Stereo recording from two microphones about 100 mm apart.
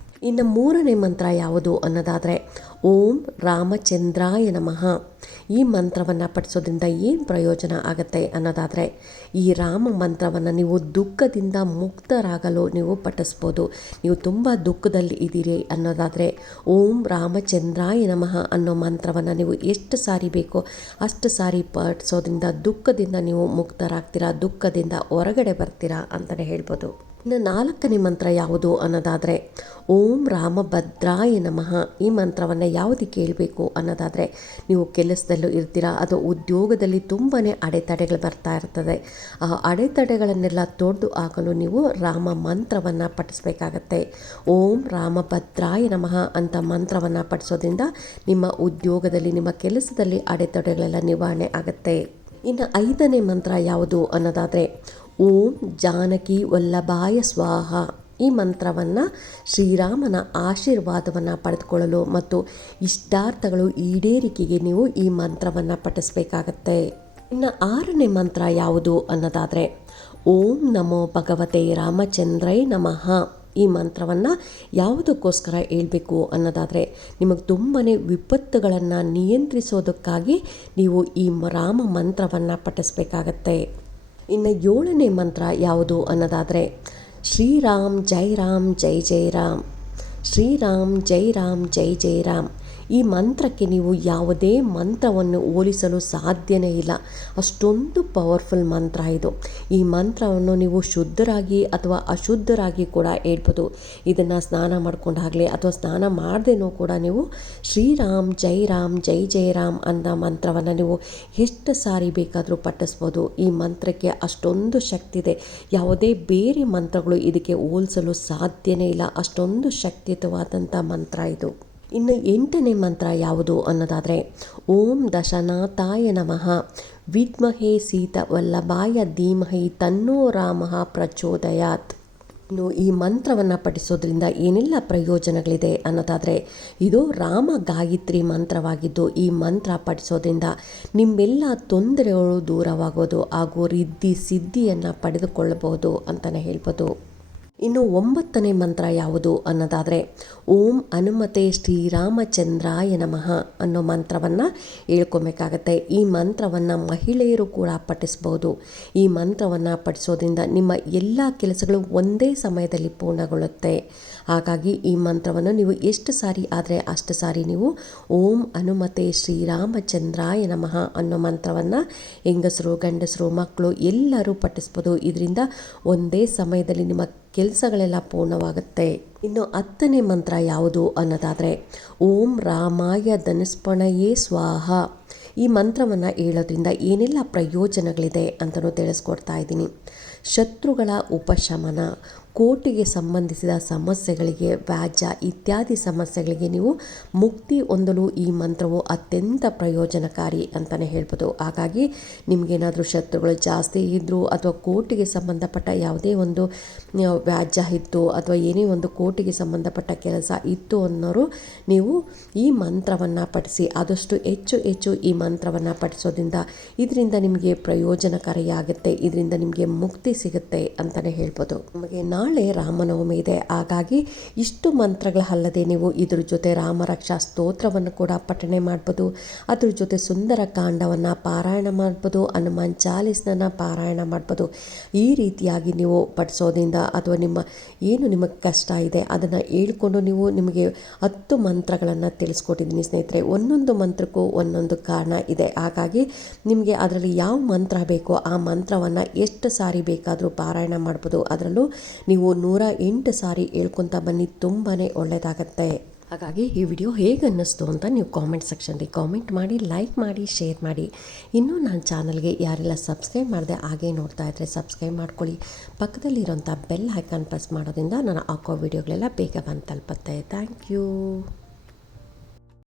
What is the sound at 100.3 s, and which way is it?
Speech, 35° left (ahead or behind).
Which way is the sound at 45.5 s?
55° left (ahead or behind).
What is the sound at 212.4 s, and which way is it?
A woman's voice, 50° left (ahead or behind).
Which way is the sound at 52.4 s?
50° left (ahead or behind).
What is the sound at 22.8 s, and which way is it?
Speech, 55° left (ahead or behind).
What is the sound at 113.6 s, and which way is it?
A woman's voice, 55° left (ahead or behind).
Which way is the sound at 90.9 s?
55° left (ahead or behind).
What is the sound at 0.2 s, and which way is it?
A woman's voice, 45° left (ahead or behind).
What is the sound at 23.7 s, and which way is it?
Speech, 55° left (ahead or behind).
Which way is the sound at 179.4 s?
50° left (ahead or behind).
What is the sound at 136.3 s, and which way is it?
A woman's voice, 55° left (ahead or behind).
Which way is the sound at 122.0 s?
55° left (ahead or behind).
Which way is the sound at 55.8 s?
50° left (ahead or behind).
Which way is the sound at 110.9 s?
70° left (ahead or behind).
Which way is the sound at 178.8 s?
35° left (ahead or behind).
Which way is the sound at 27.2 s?
45° left (ahead or behind).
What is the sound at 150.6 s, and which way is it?
Speech, 30° left (ahead or behind).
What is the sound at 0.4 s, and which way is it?
A woman's voice, 30° left (ahead or behind).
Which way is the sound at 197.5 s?
45° left (ahead or behind).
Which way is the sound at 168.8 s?
45° left (ahead or behind).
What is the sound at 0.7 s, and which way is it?
A woman's voice, 45° left (ahead or behind).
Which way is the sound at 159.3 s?
45° left (ahead or behind).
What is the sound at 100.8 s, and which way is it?
A woman's voice, 50° left (ahead or behind).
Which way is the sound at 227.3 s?
45° left (ahead or behind).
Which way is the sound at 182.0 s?
55° left (ahead or behind).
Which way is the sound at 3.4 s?
45° left (ahead or behind).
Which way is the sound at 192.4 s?
50° left (ahead or behind).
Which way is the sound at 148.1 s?
45° left (ahead or behind).